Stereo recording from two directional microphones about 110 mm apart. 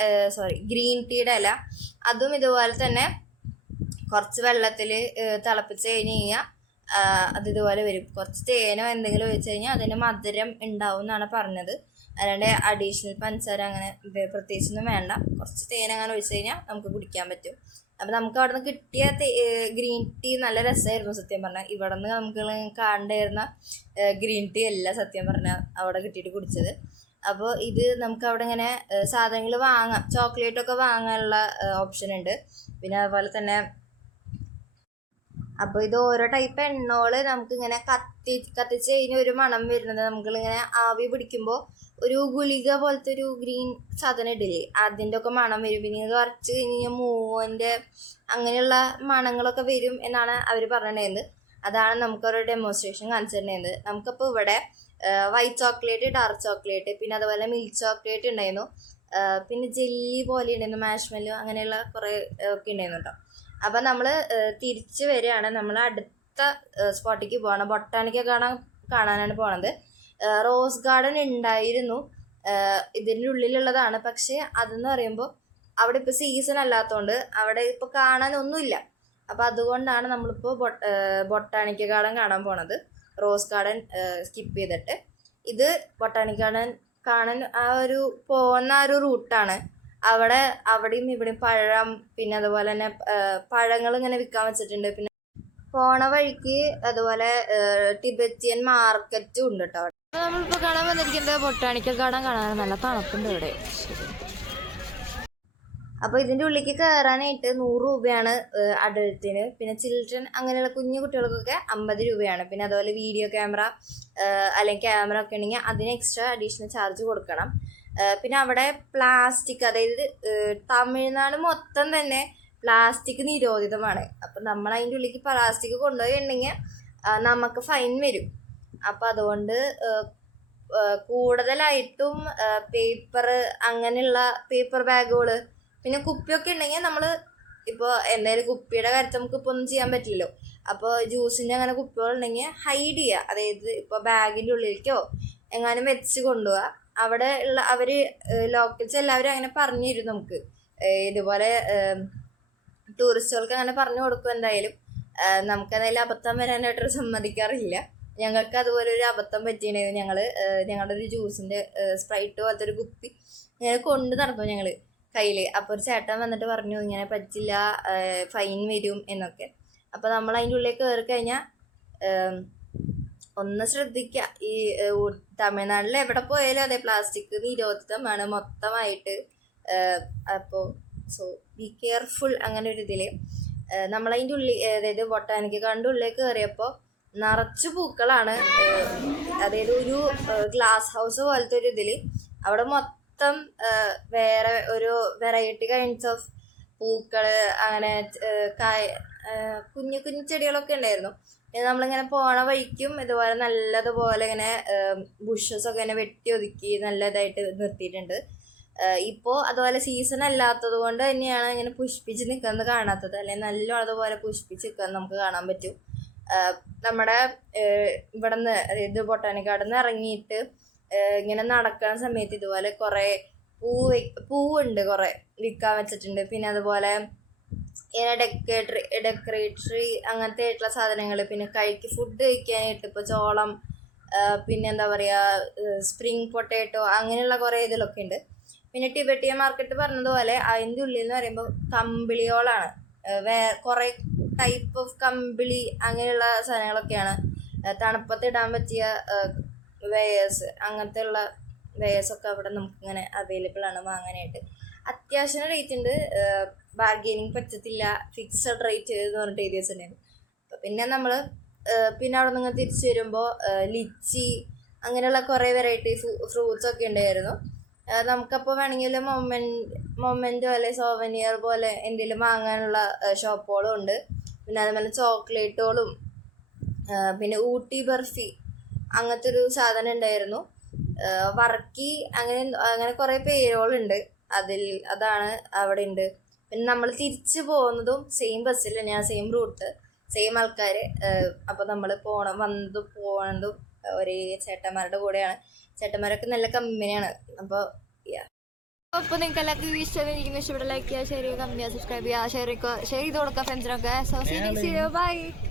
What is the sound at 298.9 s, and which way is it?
Speech, 15° right (ahead or behind).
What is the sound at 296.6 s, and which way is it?
Speech, 5° right (ahead or behind).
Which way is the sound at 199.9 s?
20° right (ahead or behind).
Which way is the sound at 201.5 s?
15° right (ahead or behind).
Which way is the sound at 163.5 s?
15° right (ahead or behind).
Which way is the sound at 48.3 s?
30° right (ahead or behind).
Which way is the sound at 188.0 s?
25° right (ahead or behind).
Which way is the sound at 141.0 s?
20° right (ahead or behind).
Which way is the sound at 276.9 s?
20° right (ahead or behind).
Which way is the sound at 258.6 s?
20° right (ahead or behind).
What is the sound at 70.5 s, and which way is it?
A woman's voice, 25° right (ahead or behind).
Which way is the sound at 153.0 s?
20° right (ahead or behind).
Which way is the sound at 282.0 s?
30° right (ahead or behind).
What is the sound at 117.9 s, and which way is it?
A woman's voice, 15° right (ahead or behind).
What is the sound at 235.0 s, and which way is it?
A woman's voice, 20° right (ahead or behind).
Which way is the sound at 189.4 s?
25° right (ahead or behind).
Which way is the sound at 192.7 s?
15° right (ahead or behind).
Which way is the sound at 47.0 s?
30° right (ahead or behind).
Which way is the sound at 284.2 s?
15° right (ahead or behind).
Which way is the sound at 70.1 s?
20° right (ahead or behind).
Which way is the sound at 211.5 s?
20° right (ahead or behind).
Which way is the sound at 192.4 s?
15° right (ahead or behind).